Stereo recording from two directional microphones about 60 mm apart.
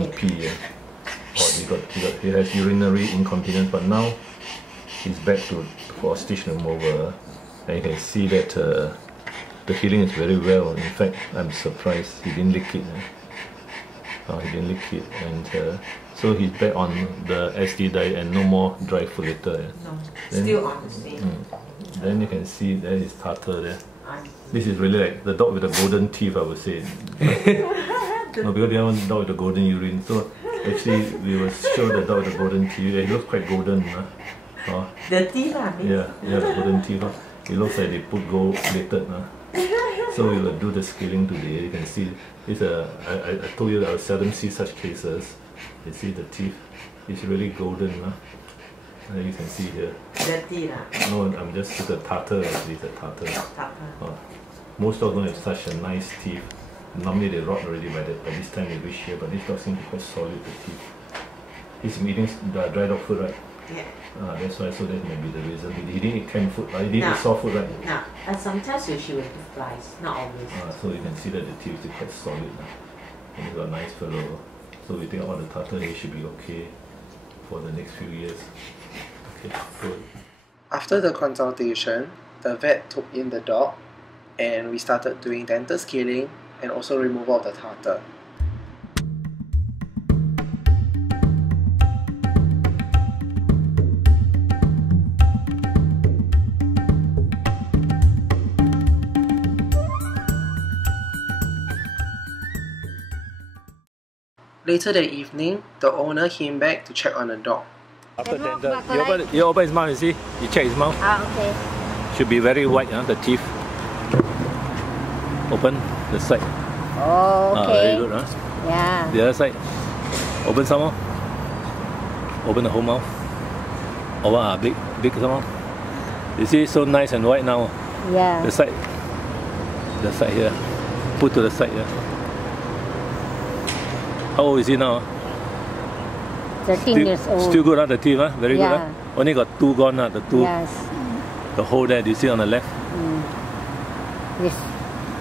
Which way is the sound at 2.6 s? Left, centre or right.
Centre.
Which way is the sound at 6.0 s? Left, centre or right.
Centre.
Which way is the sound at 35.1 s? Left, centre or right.
Left.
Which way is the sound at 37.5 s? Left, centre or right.
Right.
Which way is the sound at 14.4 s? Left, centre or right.
Centre.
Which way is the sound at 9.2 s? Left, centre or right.
Centre.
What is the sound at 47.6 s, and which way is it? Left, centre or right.
Speech, right.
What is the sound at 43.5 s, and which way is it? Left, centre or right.
Speech, right.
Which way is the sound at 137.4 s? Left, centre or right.
Centre.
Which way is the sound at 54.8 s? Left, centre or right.
Right.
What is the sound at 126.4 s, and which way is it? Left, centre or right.
Speech, centre.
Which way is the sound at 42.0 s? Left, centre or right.
Right.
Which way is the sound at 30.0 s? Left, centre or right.
Centre.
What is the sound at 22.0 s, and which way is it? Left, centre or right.
Speech, centre.